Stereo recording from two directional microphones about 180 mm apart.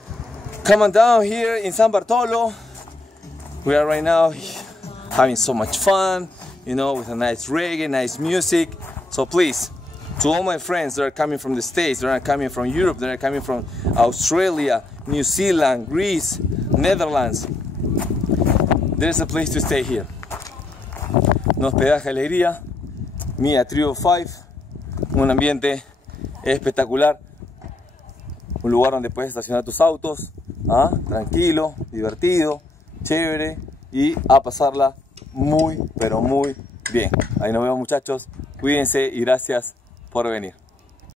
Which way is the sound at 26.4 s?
5° left (ahead or behind).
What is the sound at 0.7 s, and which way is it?
Speech, centre (ahead or behind).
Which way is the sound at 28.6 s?
10° left (ahead or behind).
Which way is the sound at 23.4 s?
20° left (ahead or behind).